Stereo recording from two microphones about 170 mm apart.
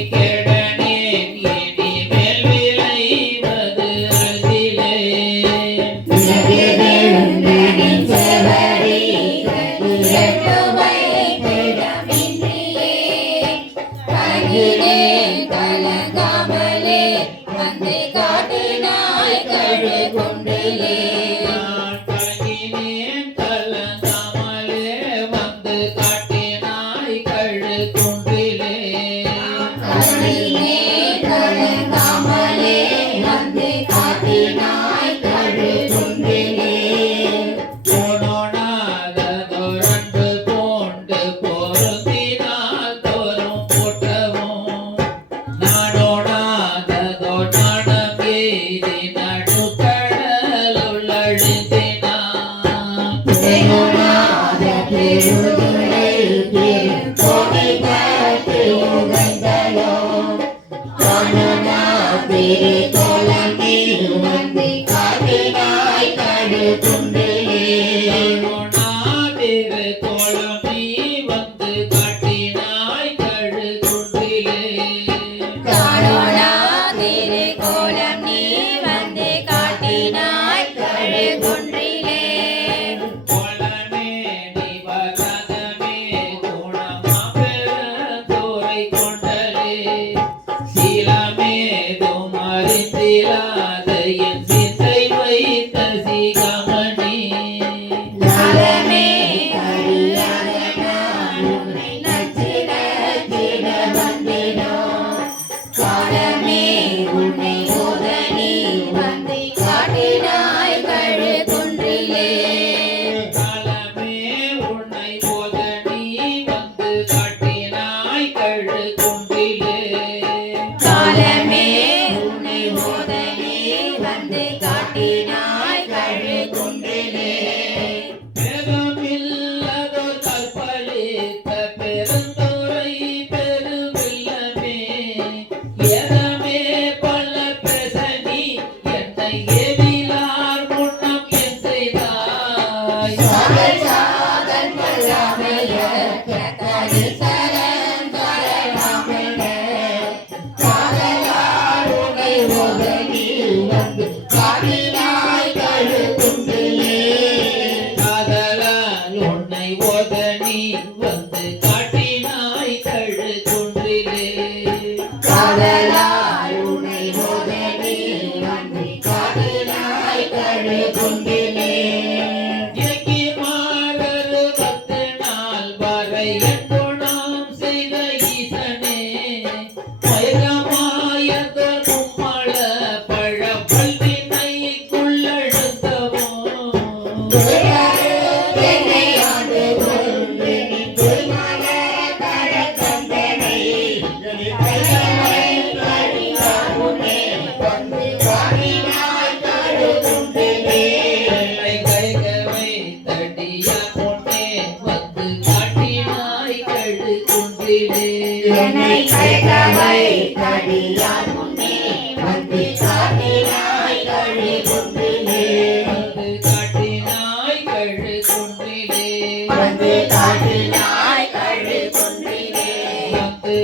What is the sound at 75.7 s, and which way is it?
Music, 15° left (ahead or behind).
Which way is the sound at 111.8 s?
20° left (ahead or behind).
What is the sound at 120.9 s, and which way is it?
Music, 10° left (ahead or behind).